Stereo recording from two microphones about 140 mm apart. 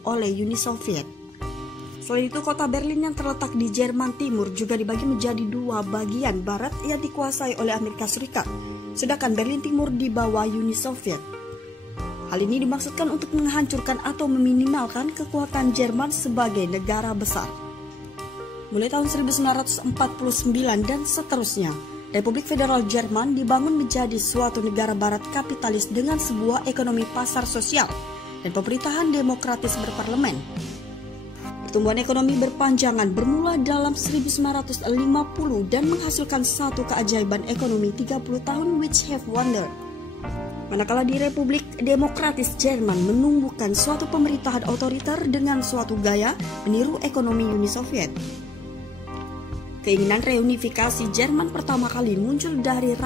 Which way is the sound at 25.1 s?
30° left (ahead or behind).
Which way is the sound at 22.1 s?
25° left (ahead or behind).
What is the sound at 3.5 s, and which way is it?
Speech, 5° left (ahead or behind).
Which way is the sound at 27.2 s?
30° left (ahead or behind).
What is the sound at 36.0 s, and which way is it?
A woman's voice, 40° left (ahead or behind).